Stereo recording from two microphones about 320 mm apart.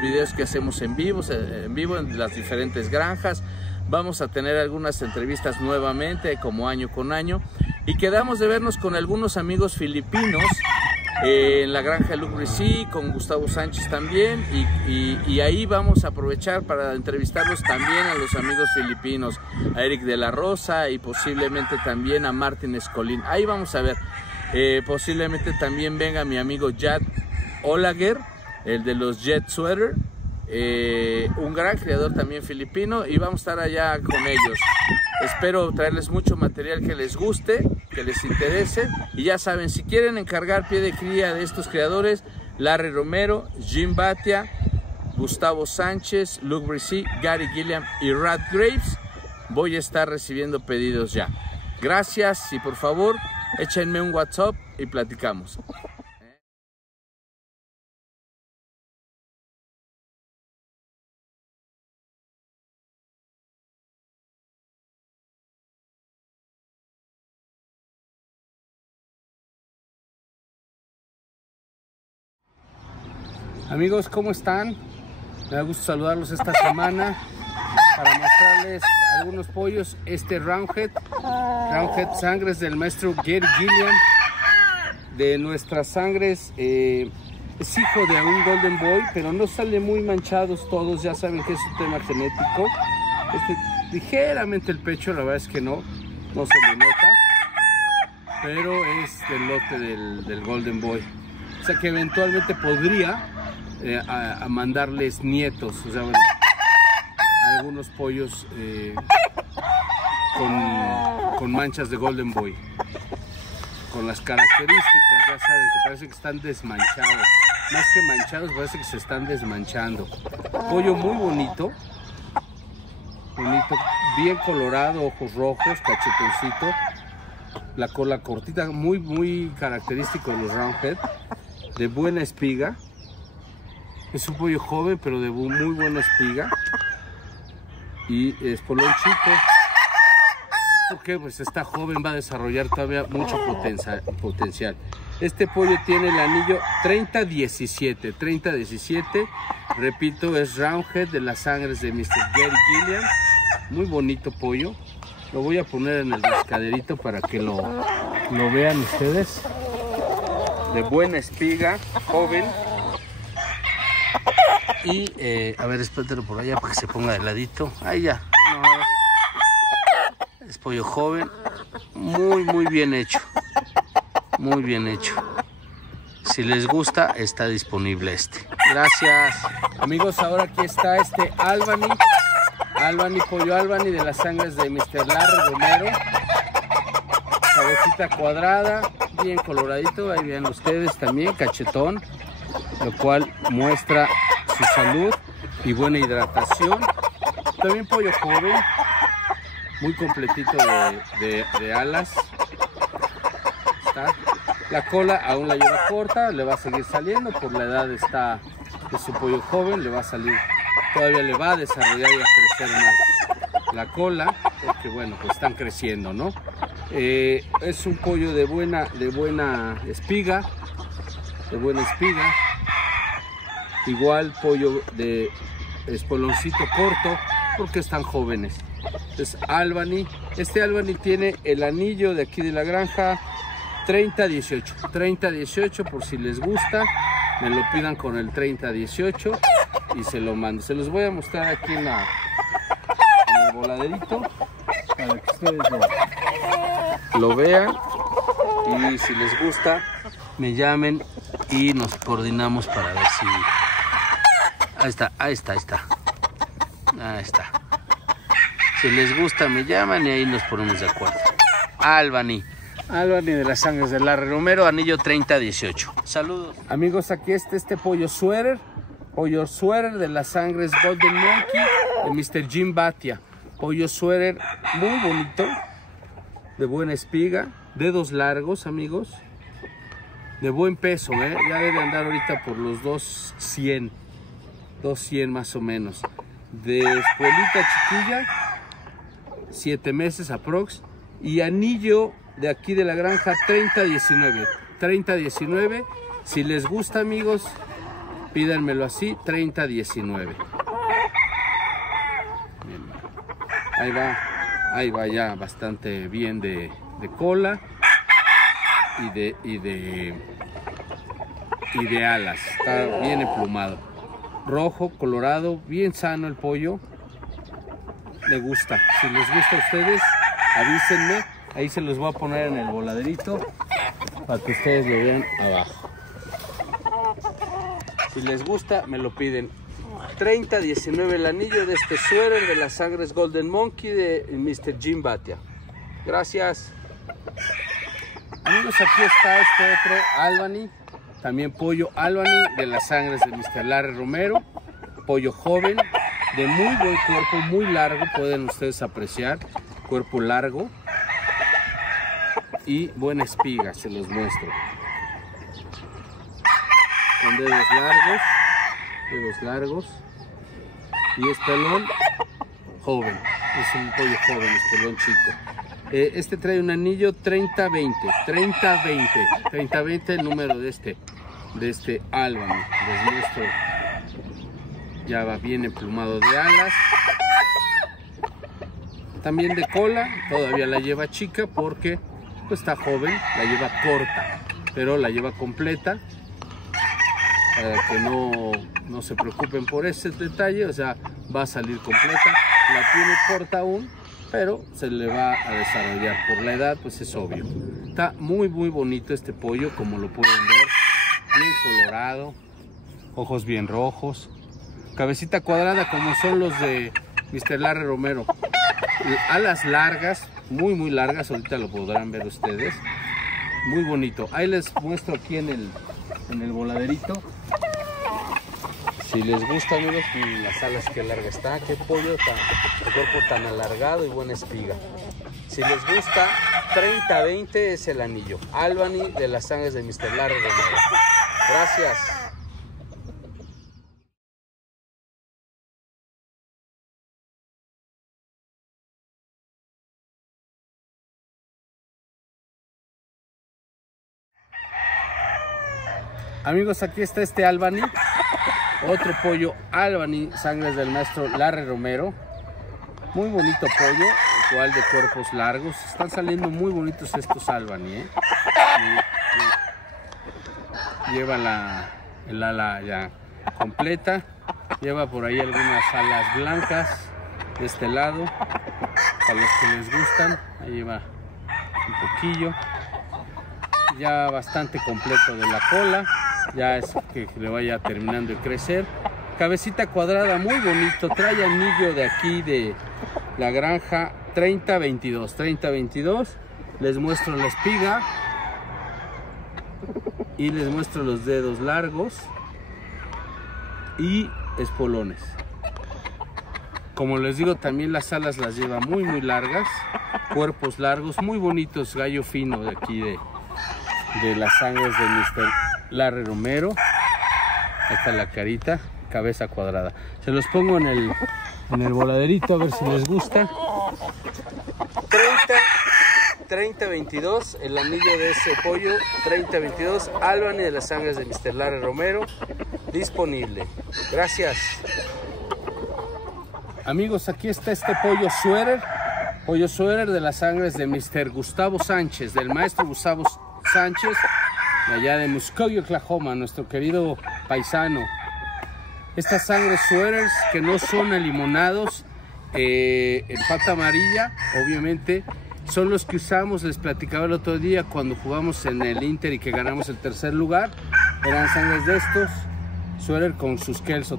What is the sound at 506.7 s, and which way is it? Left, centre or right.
Chicken, centre.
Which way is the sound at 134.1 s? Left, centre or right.
Centre.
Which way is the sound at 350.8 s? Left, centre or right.
Right.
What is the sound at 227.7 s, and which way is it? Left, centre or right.
Speech, centre.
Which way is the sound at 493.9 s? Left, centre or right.
Centre.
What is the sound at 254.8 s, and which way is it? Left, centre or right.
Speech, centre.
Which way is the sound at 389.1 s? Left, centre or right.
Centre.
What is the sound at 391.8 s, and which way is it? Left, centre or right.
Chicken, right.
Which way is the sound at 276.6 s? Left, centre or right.
Centre.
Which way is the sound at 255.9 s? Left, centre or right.
Left.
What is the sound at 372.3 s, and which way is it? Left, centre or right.
Speech, right.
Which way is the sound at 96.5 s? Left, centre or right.
Right.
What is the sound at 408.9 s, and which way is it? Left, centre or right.
Speech, right.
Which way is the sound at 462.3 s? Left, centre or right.
Centre.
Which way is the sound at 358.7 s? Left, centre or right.
Right.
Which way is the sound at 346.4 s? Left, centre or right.
Right.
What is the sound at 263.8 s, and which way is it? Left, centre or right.
Speech, right.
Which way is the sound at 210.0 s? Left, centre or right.
Right.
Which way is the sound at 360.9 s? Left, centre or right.
Centre.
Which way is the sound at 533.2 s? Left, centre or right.
Centre.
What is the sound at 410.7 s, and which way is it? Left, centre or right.
Speech, centre.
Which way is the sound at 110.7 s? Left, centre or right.
Centre.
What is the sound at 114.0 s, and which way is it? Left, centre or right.
Speech, centre.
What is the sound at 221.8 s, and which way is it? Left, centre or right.
Chicken, right.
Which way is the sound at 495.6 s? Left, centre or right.
Centre.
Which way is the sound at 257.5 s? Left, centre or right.
Left.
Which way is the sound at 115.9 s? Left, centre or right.
Centre.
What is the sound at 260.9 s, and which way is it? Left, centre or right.
Chicken, left.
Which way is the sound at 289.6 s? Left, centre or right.
Centre.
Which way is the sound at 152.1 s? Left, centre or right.
Left.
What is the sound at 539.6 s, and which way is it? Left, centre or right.
Chicken, left.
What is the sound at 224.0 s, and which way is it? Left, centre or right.
Speech, centre.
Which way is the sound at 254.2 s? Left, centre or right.
Left.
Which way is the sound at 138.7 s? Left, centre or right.
Centre.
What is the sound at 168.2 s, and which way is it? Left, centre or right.
Chicken, centre.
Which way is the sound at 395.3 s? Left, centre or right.
Right.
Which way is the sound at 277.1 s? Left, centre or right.
Centre.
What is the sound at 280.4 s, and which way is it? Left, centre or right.
Speech, centre.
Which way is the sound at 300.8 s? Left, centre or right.
Right.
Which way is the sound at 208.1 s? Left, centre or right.
Centre.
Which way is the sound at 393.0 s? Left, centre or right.
Centre.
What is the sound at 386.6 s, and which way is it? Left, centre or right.
Chicken, right.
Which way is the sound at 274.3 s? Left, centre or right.
Centre.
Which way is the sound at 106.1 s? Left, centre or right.
Centre.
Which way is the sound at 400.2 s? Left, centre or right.
Right.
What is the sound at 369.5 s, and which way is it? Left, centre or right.
Speech, centre.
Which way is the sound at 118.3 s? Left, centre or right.
Centre.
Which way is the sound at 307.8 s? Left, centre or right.
Right.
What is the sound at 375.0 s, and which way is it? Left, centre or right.
Speech, centre.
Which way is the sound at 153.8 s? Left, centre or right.
Centre.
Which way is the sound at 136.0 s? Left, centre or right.
Centre.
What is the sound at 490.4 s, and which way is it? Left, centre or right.
Chicken, centre.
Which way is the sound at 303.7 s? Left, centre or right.
Centre.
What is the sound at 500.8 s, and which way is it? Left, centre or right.
Chicken, centre.